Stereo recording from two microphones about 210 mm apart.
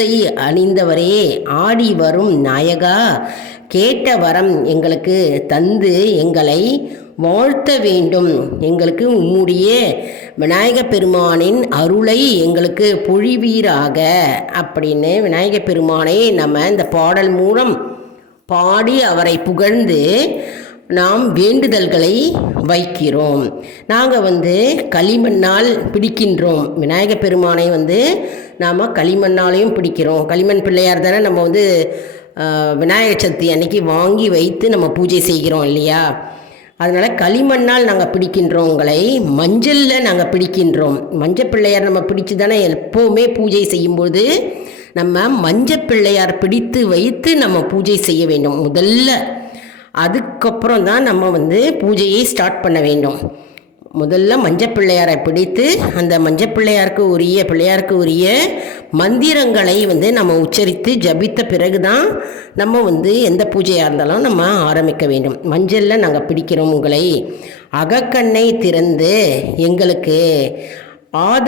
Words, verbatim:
அணிந்தவரே, ஆடி வரும் நாயகா, கேட்ட வரம் எங்களுக்கு தந்து எங்களை வாழ்த்த வேண்டும். எங்களுக்கு உம்முடைய விநாயகப் பெருமானின் அருளை எங்களுக்கு பொழிவீராக அப்படின்னு விநாயகப் பெருமானை நம்ம இந்த பாடல் மூலம் பாடி அவரை புகழ்ந்து நாம் வேண்டுதல்களை வைக்கிறோம். நாங்கள் வந்து களிமண்ணால் பிடிக்கின்றோம். விநாயகப் பெருமானை வந்து நாம் களிமண்ணாலையும் பிடிக்கிறோம். களிமண் பிள்ளையார் தானே நம்ம வந்து விநாயகர் சதுர்த்தி அன்னைக்கு வாங்கி வைத்து நம்ம பூஜை செய்கிறோம் இல்லையா? அதனால் களிமண்ணால் நாங்கள் பிடிக்கின்றோம். உங்களை மஞ்சளில் நாங்கள் பிடிக்கின்றோம். மஞ்சள் பிள்ளையார் நம்ம பிடிச்சி தானே எப்போவுமே பூஜை செய்யும்போது நம்ம மஞ்சள் பிள்ளையார் பிடித்து வைத்து நம்ம பூஜை செய்ய வேண்டும் முதல்ல. அதுக்கப்புறம் தான் நம்ம வந்து பூஜையை ஸ்டார்ட் பண்ண வேண்டும். முதல்ல மஞ்சள் பிள்ளையாரை பிடித்து அந்த மஞ்சள் பிள்ளையாருக்கு உரிய பிள்ளையாருக்கு உரிய மந்திரங்களை வந்து நம்ம உச்சரித்து ஜபித்த பிறகு தான் நம்ம வந்து எந்த பூஜையாக இருந்தாலும் நம்ம ஆரம்பிக்க வேண்டும். மஞ்சளில் நாங்கள் பிடிக்கிறோம் உங்களை. அகக்கண்ணை திறந்து எங்களுக்கு ஆத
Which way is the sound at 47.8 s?
55° left (ahead or behind).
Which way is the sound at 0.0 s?
50° left (ahead or behind).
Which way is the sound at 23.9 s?
50° left (ahead or behind).